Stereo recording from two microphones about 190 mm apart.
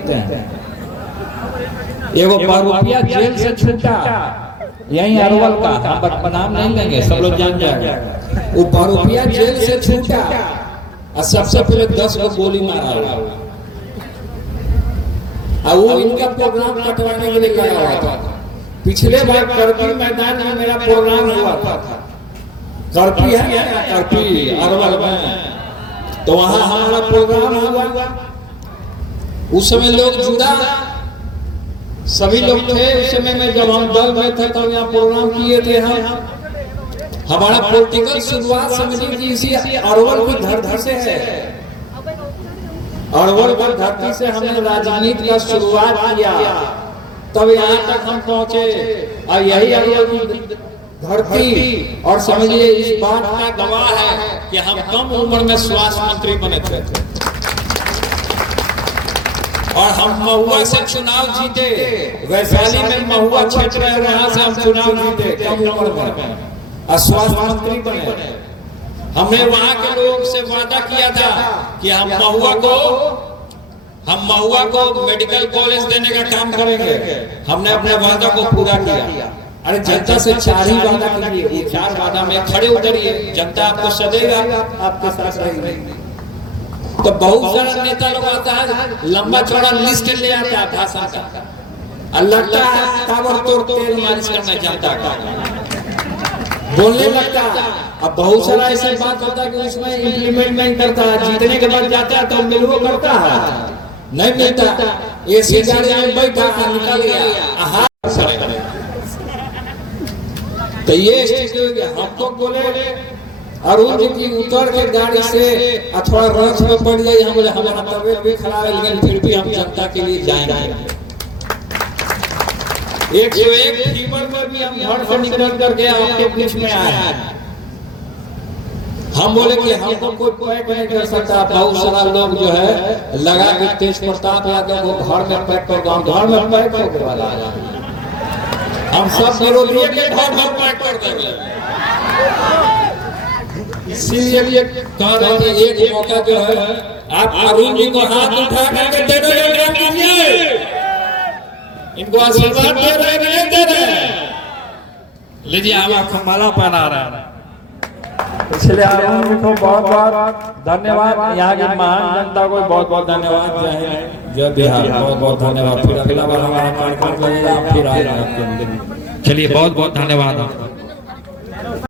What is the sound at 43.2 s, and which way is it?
A man's voice, 20° left (ahead or behind).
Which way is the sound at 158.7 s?
20° left (ahead or behind).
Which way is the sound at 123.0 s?
20° left (ahead or behind).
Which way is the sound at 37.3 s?
20° left (ahead or behind).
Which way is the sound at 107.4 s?
20° left (ahead or behind).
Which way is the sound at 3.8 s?
25° left (ahead or behind).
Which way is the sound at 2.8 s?
35° left (ahead or behind).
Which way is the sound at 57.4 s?
20° left (ahead or behind).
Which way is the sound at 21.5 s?
20° left (ahead or behind).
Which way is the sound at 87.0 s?
20° left (ahead or behind).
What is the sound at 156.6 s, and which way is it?
A man's voice, 35° left (ahead or behind).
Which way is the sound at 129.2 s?
20° left (ahead or behind).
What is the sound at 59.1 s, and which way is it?
A man's voice, 20° left (ahead or behind).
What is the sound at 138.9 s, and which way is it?
A man's voice, 20° left (ahead or behind).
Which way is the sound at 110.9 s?
20° left (ahead or behind).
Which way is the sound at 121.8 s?
20° left (ahead or behind).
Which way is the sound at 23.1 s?
20° left (ahead or behind).